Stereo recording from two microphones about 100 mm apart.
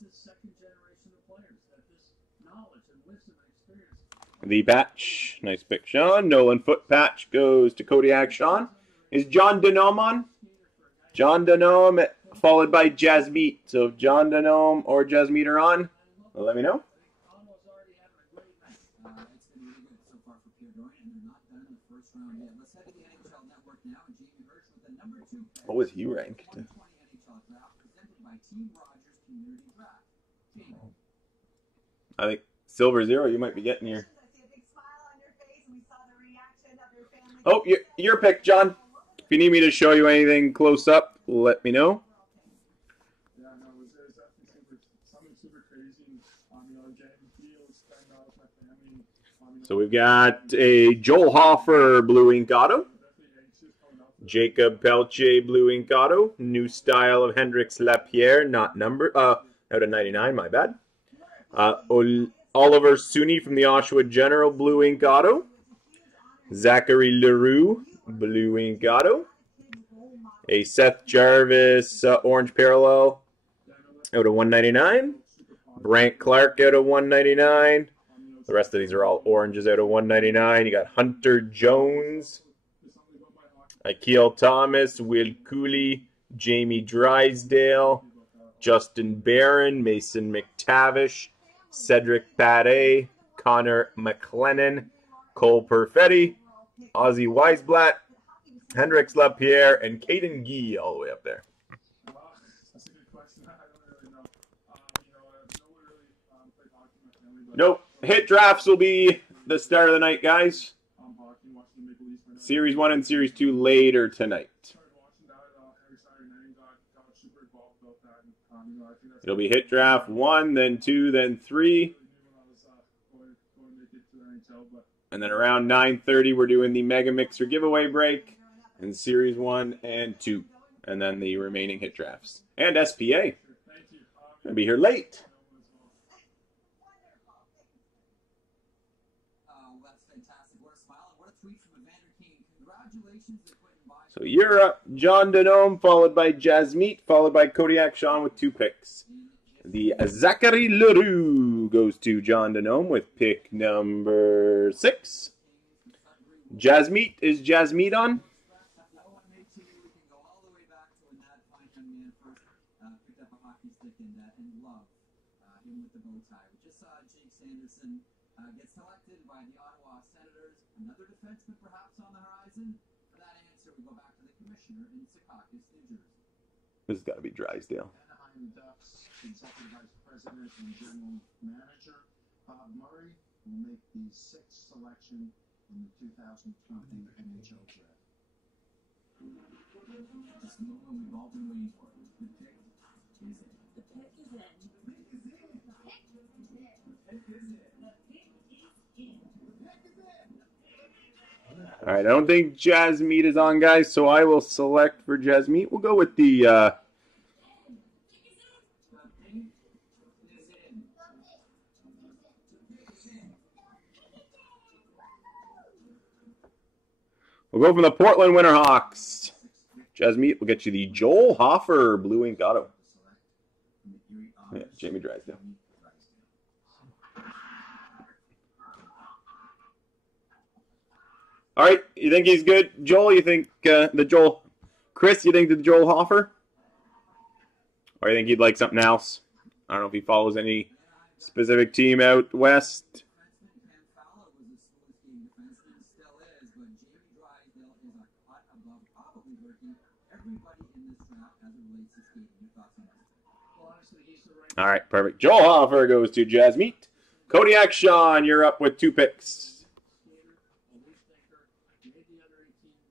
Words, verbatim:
The patch, nice pick, Sean. Nolan Foot patch goes to Kodiak, Sean. Is John Denome on? John Denome followed by Jasmeet. So if John Denome or Jasmeet are on, well, let me know. What was he ranked? I think Silver Zero, you might be getting your... Oh, your, your pick, John. If you need me to show you anything close up, let me know. Yeah, no, it was, it was definitely super, something super crazy. Um, you know, getting deals, spending out with my family. Um, you know, so we've got a Joel Hofer Blue Ink Auto. Jacob Pelche Blue Ink Auto. New style of Hendrix Lapierre, not numbered. Uh, out of ninety-nine, my bad. Uh, Oliver Suni from the Oshawa General Blue Ink Auto. Zachary Leroux Blue Ink Auto. A Seth Jarvis uh, Orange Parallel out of one ninety-nine. Brant Clark out of one ninety-nine. The rest of these are all oranges out of one ninety-nine. You got Hunter Jones, Akil Thomas, Will Cooley, Jamie Drysdale, Justin Barron, Mason McTavish, Cedric Pate, Connor McLennan, Cole Perfetti, Ozzy Weisblatt, Hendrix Lapierre, and Caden Gee all the way up there. Well, that's a good question. I don't really know. Um, you know, I don't really um, play hockey with my family, but nope. Hit drafts will be the start of the night, guys. Um, hockey, watching the Maple Leafs right now. Series one and Series two later tonight. It'll be hit draft one, then two, then three. And then around nine thirty, we're doing the Mega Mixer giveaway break in Series one and two. And then the remaining hit drafts. And S P A. Gonna be here late. So you're up, John Denome, followed by Jasmeet, followed by Kodiak Sean with two picks. The Zachary Leroux goes to John Denome with pick number six. Jasmeet, is Jasmeet on? This has got to be Drysdale. Anaheim Ducks Executive Vice President and General Manager Bob Murray will make the sixth selection in the two thousand twenty N H L draft. Just the moment we've all been waiting for. The pick is in. The pick is in. The pick is in. The pick is in. The pick is in. The pick is in. The pick is in. All right, I don't think Jasmeet is on, guys, so I will select for Jasmeet. We'll go with the uh, We'll go from the Portland Winterhawks. Jasmeet will get you the Joel Hofer Blue Ink Auto. Yeah, Jamie Drysdale. All right, you think he's good? Joel, you think uh, the Joel... Chris, you think the Joel Hofer? Or you think he'd like something else? I don't know if he follows any specific team out west. All right, perfect. Joel Hofer goes to Jasmeet. Kodiak Sean, you're up with two picks.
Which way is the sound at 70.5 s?
20° left (ahead or behind).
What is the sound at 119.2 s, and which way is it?
Speech, 20° left (ahead or behind).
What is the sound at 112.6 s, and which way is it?
Speech, 20° left (ahead or behind).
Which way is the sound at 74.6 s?
10° left (ahead or behind).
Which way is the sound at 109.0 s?
20° left (ahead or behind).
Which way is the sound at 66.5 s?
20° left (ahead or behind).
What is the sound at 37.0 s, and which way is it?
Speech, 5° left (ahead or behind).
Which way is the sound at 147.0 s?
25° left (ahead or behind).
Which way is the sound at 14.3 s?
25° right (ahead or behind).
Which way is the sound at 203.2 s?
15° right (ahead or behind).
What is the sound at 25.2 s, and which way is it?
Speech, 10° left (ahead or behind).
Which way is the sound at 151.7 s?
15° left (ahead or behind).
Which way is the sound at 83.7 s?
15° left (ahead or behind).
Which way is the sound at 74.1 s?
35° left (ahead or behind).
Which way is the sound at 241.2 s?
25° left (ahead or behind).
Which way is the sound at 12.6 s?
5° right (ahead or behind).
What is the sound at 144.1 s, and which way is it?
Speech, 20° left (ahead or behind).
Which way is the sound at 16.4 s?
30° left (ahead or behind).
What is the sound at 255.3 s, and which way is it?
A man's voice, 15° right (ahead or behind).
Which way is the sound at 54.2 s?
Centre (ahead or behind).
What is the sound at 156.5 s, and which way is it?
Speech, 10° right (ahead or behind).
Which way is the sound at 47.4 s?
35° right (ahead or behind).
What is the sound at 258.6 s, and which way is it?
Speech, 10° left (ahead or behind).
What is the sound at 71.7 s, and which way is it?
Speech, 20° left (ahead or behind).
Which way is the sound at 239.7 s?
10° left (ahead or behind).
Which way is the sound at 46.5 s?
10° right (ahead or behind).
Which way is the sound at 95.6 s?
15° left (ahead or behind).